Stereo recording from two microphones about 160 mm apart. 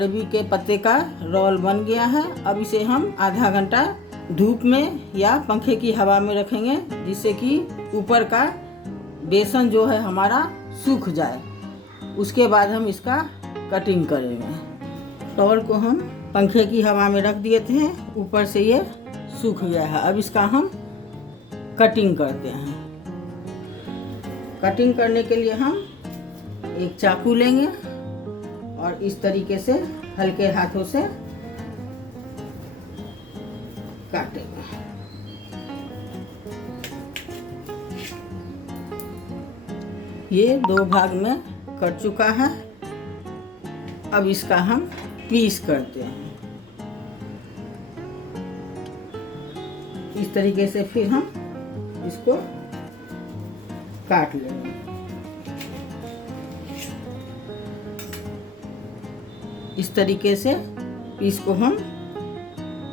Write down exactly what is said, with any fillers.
अरबी के पत्ते का रोल बन गया है। अब इसे हम आधा घंटा धूप में या पंखे की हवा में रखेंगे, जिससे कि ऊपर का बेसन जो है हमारा सूख जाए। उसके बाद हम इसका कटिंग करेंगे। रोल को हम पंखे की हवा में रख दिए थे, ऊपर से ये सूख गया है। अब इसका हम कटिंग करते हैं। कटिंग करने के लिए हम एक चाकू लेंगे और इस तरीके से हल्के हाथों से काटेंगे। ये दो भाग में कट चुका है। अब इसका हम पीस करते हैं। इस तरीके से फिर हम इसको काट लेंगे। इस तरीके से पीस को हम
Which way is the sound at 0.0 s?
30° left (ahead or behind).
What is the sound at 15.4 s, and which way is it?
Speech, 75° left (ahead or behind).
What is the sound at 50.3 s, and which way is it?
Speech, 60° left (ahead or behind).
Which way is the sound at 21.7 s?
45° left (ahead or behind).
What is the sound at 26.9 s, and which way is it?
A woman's voice, 80° left.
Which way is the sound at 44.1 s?
75° left (ahead or behind).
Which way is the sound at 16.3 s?
45° left (ahead or behind).